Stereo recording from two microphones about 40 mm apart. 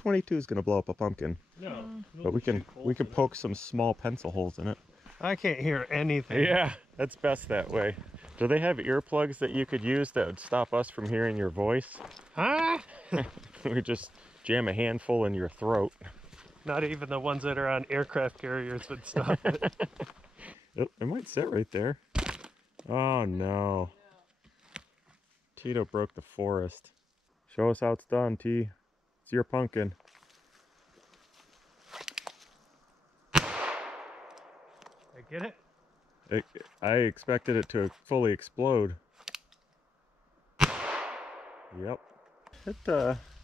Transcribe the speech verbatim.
twenty-two is going to blow up a pumpkin. No. But we can we can poke some small pencil holes in it. I can't hear anything. Yeah, that's best that way. Do they have earplugs that you could use that would stop us from hearing your voice? Huh? We just jam a handful in your throat. Not even the ones that are on aircraft carriers would stop it. It, it might sit right there. Oh no. Tito broke the forest. Show us how it's done, T. It's your pumpkin. I get it? it? I expected it to fully explode. Yep. It, uh,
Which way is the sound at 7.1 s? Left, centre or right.
Right.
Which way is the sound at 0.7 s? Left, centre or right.
Left.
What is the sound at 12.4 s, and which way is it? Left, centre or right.
Speech, right.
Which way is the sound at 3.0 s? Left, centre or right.
Left.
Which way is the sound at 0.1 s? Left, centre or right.
Left.